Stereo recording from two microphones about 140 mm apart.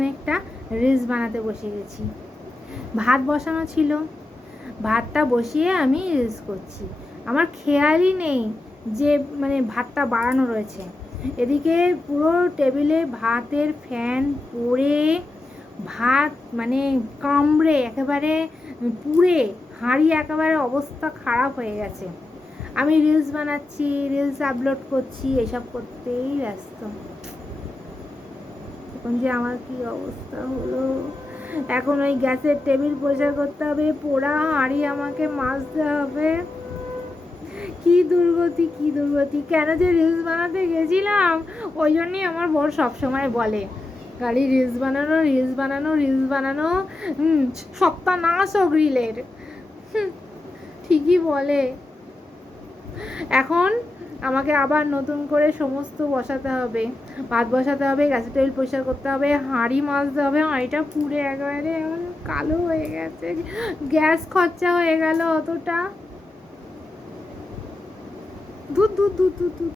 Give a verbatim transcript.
একটা রিলস বানাতে বসে গেছি। ভাত বসানো ছিল, ভাতটা বসিয়ে আমি রিলস করছি। আমার খেয়ালই নেই যে মানে ভাতটা বাড়ানো রয়েছে। এদিকে পুরো টেবিলে ভাতের ফ্যান পড়ে ভাত মানে কামড়ে একেবারে পুড়ে হাঁড়ি একেবারে অবস্থা খারাপ হয়ে গেছে। আমি রিলস বানাচ্ছি, রিলস আপলোড করছি, এসব করতেই ব্যস্ত। এখন যে আমার কি অবস্থা হলো, এখন ওই গ্যাসের টেবিল পরিষ্কার করতে হবে, পোড়া হাঁড়ি আমাকে মাজতে হবে। কি দুর্গতি, কি দুর্গতি। কেন যে রিলস বানাতে গেছিলাম, ওই জন্যই আমার বর সবসময় বলে খালি রিলস বানানো রিলস বানানো রিলস বানানো হুম সপ্তাহনাশ হোক রিলের। ঠিকই বলে। এখন আমাকে আবার নতুন করে সমস্ত বসাতে হবে, ভাত বসাতে হবে, গ্যাসের টেবিল পরিষ্কার করতে হবে, হাঁড়ি মাজতে হবে। হাঁড়িটা পুড়ে একেবারে এমন কালো হয়ে গেছে, গ্যাস খরচা হয়ে গেল অতটা। দুধ দুধ দুধ দুধ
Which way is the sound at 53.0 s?
5° right (ahead or behind).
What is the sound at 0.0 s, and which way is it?
A woman's voice, 5° right (ahead or behind).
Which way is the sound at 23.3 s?
10° right (ahead or behind).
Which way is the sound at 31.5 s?
10° right (ahead or behind).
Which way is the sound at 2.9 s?
5° right (ahead or behind).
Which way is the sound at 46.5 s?
5° right (ahead or behind).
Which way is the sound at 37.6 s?
5° right (ahead or behind).